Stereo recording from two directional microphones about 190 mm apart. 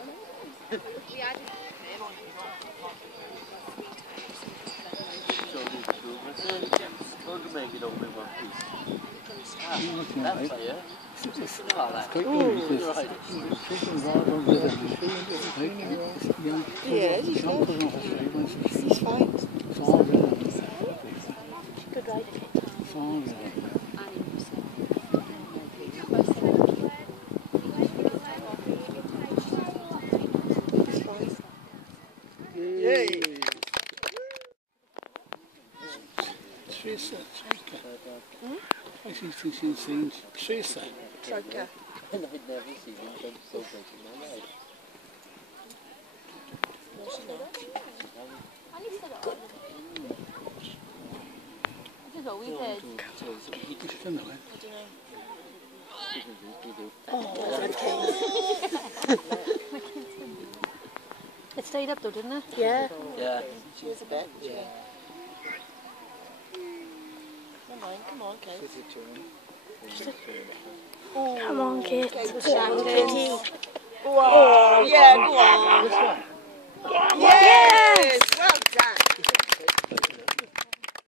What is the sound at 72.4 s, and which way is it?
Speech, 15° left (ahead or behind).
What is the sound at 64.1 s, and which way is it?
Speech, 30° right (ahead or behind).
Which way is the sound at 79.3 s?
45° right (ahead or behind).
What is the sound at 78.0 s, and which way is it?
Chop, 50° right (ahead or behind).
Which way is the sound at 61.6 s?
10° left (ahead or behind).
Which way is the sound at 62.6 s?
50° left (ahead or behind).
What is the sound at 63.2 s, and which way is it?
Speech, 35° left (ahead or behind).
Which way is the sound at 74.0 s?
30° right (ahead or behind).